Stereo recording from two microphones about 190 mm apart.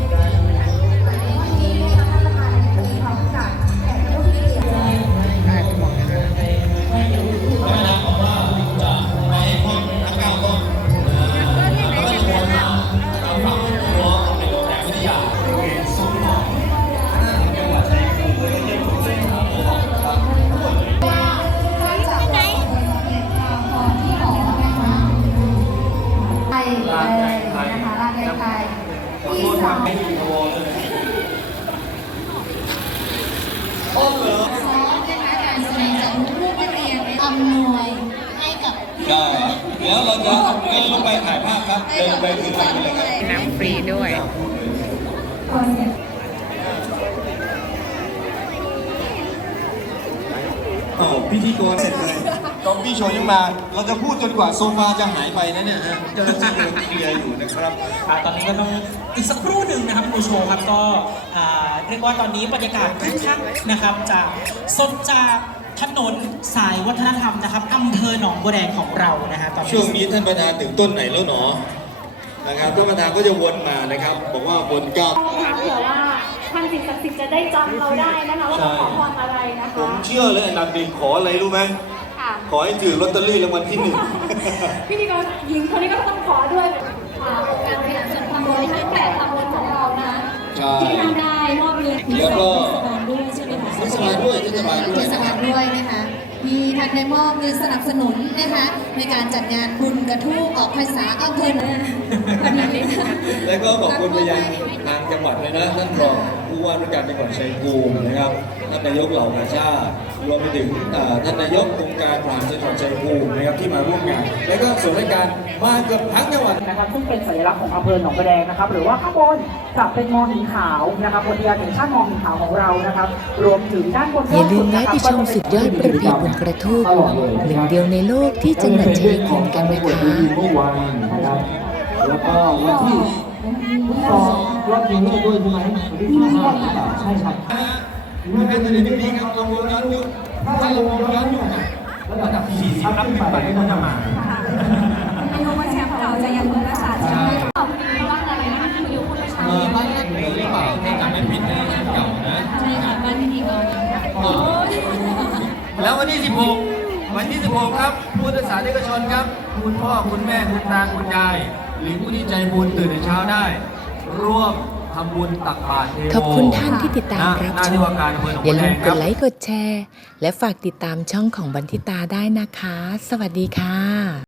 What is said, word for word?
เดี๋ยวเราจะเดินลงไปถ่ายภาพครับเดินไปถึงฝั่งเลยครับน้ำฟรีด้วยอ๋อพิธีกรเสร็จเลยกองพี่โชว์ยังมาเราจะพูดจนกว่าโซฟาจะหายไปนะเนี่ยฮะเจ้าหน้าที่เคลียร์อยู่นะครับตอนนี้ก็ต้องอีกสักครู่หนึ่งนะครับคุณผู้ชมครับก็เรียกว่าตอนนี้บรรยากาศคึกคักนะครับจากสดจากถนนสายวัฒนธรรมนะครับอำเภอหนองบัวแดงของเรานะฮะตอนนี้ช่วงนี้ท่านประธานถึงต้นไหนแล้วหนอนะครับท่านประธานก็จะวนมานะครับบอกว่าวนก้าวเผื่อว่าท่านสิ่งศักดิ์สิทธิ์จะได้จำเราได้นะคะว่าขอพรอะไรนะคะผมเชื่อเลยอันดับหนึ่งขออะไรรู้ไหมขอให้ถือลอตเตอรี่รางวัลที่หนึ่งพี่นี่ก็หญิงคนนี้ก็ต้องขอด้วยค่ะการบริหารส่วนตำบลทั้งแปดตำบลของเรานะที่ทำได้มอบเงินแล้วก็เทศบาลด้วยเทศบาลด้วยเทศบาลด้วยนะคะที่ท่านได้มอบเงินสนับสนุนนะคะในการจัดงานบุญกระทู้เกาะไพศาลอำเภอแล้วก็ขอบคุณไปยังทางจังหวัดเลยนะท่านรองผู้ว่าราชการจังหวัดชัยภูมินะครับท่านนายกเหล่ากาชาติรวมไปถึงท่านนายกองค์การบริหารจังหวัดชัยภูมินะครับที่มาร่วมงานและก็ส่วนราชการมาเกือบทั้งจังหวัดนะครับซึ่งเป็นสัญลักษณ์ของอำเภอหนองบัวแดงนะครับหรือว่าข้างบนจะเป็นมอหินขาวนะครับบนเรือแห่งชาติมอหินขาวของเรานะครับรวมถึงด้านบนอย่าลืมนะไปชมสุดยอดประเพณีบุญกระทู้หนึ่งเดียวในโลกที่จังหวัดชัยภูมิกันนะคะแล้วก็วันที่สองรอบนี้ด้วยใช่ไหมวันที่ห้าใช่ครับเมื่อเป็นในนี้นี้ครับลงย้อนยุคถ้าลงย้อนยุคระดับสี่สิบรับขึ้นไปก็จะมาในโลกแชมป์เราจะยังคงรักษาแชมป์ตอบว่าอะไรนะคืออยู่คนละชั้นบ้านเล็กหรือเปล่าถ้าจำไม่ผิดในเก่านะใช่ค่ะบ้านพิธีกรแล้ววันที่สิบหกวันที่สิบหกครับพุทธศาสนิกชนครับคุณพ่อคุณแม่คุณตาคุณยายหรือผู้ที่ใจบุญตื่นในเช้าได้ร่วมทำบุญตักบาตรเทโวขอบคุณท่านที่ติดตามรับชมอย่าลืมกดไลค์กดแชร์และฝากติดตามช่องของบันทิตาได้นะคะสวัสดีค่ะ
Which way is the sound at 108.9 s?
65° left (ahead or behind).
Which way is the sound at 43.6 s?
5° left (ahead or behind).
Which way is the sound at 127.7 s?
Centre (ahead or behind).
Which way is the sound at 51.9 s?
20° left (ahead or behind).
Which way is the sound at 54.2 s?
25° left (ahead or behind).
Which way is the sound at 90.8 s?
60° left (ahead or behind).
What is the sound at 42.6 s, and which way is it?
Chatter, 50° left (ahead or behind).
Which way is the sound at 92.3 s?
25° left (ahead or behind).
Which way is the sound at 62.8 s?
45° left (ahead or behind).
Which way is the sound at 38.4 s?
35° left (ahead or behind).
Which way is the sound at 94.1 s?
40° left (ahead or behind).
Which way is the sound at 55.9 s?
55° left (ahead or behind).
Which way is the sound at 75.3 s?
35° left (ahead or behind).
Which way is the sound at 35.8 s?
55° left (ahead or behind).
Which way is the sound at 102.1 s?
65° left (ahead or behind).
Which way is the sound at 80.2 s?
15° right (ahead or behind).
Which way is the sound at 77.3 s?
35° right (ahead or behind).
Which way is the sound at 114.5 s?
55° left (ahead or behind).